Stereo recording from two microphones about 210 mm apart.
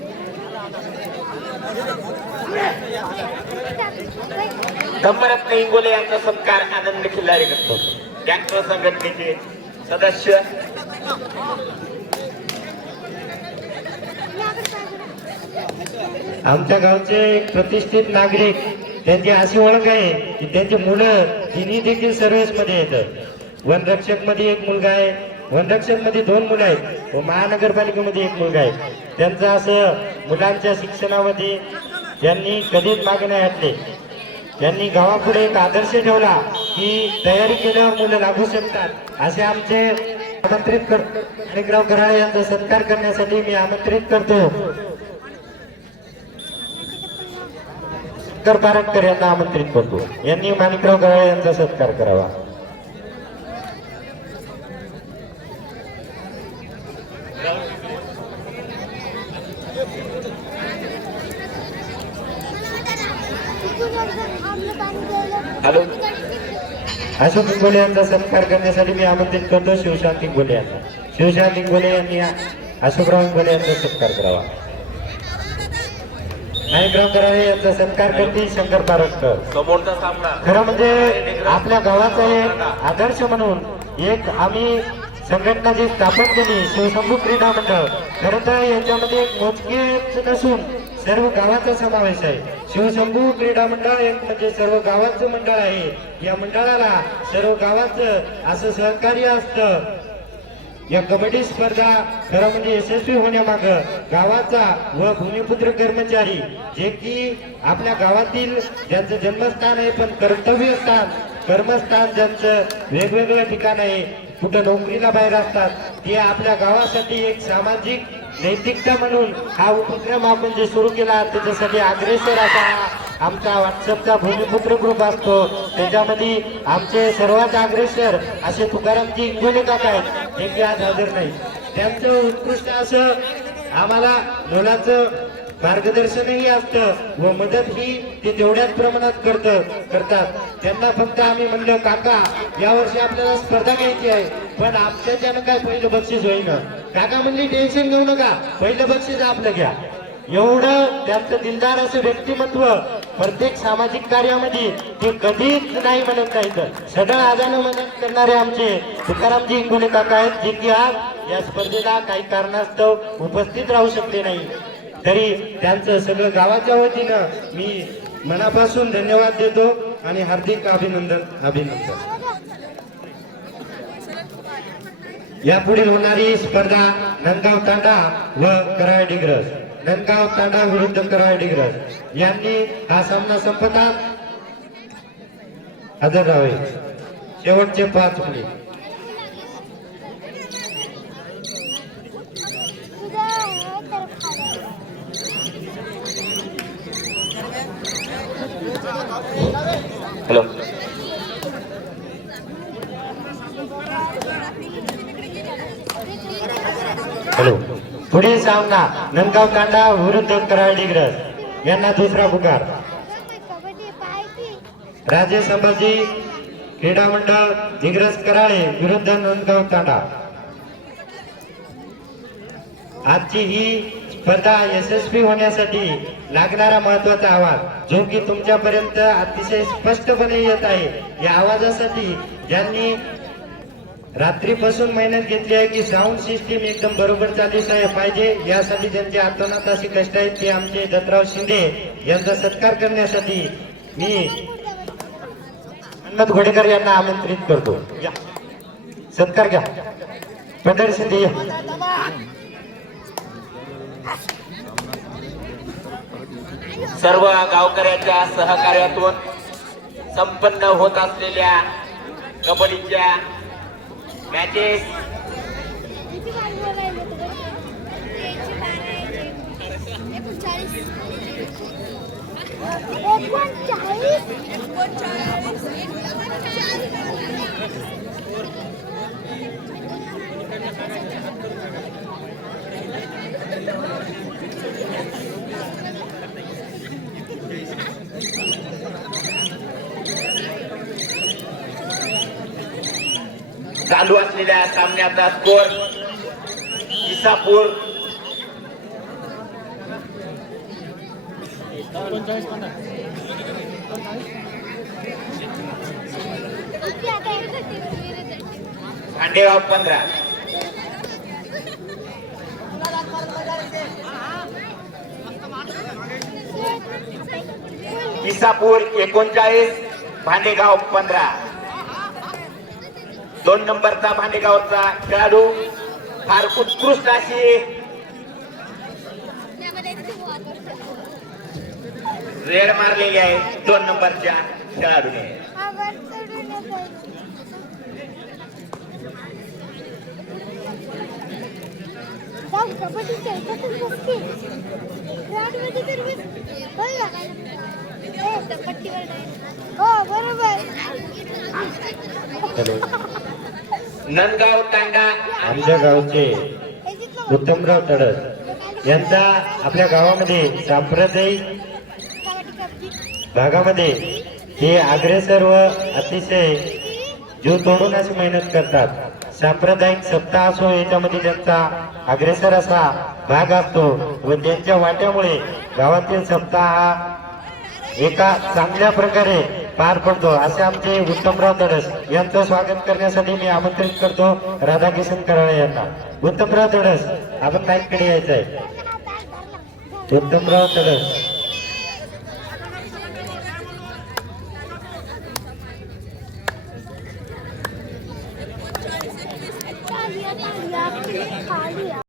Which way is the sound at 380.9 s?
40° right (ahead or behind).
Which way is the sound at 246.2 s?
25° right (ahead or behind).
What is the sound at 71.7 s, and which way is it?
A man's voice, 50° right (ahead or behind).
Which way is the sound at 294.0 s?
45° right (ahead or behind).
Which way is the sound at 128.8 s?
25° right (ahead or behind).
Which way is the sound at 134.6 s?
55° right (ahead or behind).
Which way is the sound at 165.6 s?
45° right (ahead or behind).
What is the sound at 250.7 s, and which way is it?
A man's voice, 25° right (ahead or behind).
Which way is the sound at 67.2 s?
40° right (ahead or behind).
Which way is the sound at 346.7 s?
30° right (ahead or behind).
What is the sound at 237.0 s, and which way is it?
A man's voice, 55° right (ahead or behind).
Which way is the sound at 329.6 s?
45° right (ahead or behind).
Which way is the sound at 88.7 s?
20° right (ahead or behind).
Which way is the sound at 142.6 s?
55° right (ahead or behind).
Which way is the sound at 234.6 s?
55° right (ahead or behind).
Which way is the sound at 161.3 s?
25° right (ahead or behind).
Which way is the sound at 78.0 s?
40° right (ahead or behind).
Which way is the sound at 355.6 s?
50° right (ahead or behind).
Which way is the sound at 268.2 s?
35° right (ahead or behind).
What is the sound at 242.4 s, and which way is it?
A man's voice, 55° right (ahead or behind).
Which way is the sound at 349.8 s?
25° right (ahead or behind).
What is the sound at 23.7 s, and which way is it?
A man's voice, 50° right (ahead or behind).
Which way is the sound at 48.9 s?
30° right (ahead or behind).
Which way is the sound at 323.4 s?
25° right (ahead or behind).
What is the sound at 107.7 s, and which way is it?
A man's voice, 55° right (ahead or behind).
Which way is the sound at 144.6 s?
50° right (ahead or behind).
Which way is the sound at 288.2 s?
10° right (ahead or behind).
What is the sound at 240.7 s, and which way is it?
A man's voice, 50° right (ahead or behind).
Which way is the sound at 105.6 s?
55° right (ahead or behind).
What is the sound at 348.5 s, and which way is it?
Speech, 35° right (ahead or behind).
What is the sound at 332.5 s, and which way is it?
Speech, 50° right (ahead or behind).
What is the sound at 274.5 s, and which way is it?
Speech, 50° right (ahead or behind).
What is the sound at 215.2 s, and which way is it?
A man's voice, 55° right (ahead or behind).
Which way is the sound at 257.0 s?
25° right (ahead or behind).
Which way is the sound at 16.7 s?
50° right (ahead or behind).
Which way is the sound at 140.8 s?
55° right (ahead or behind).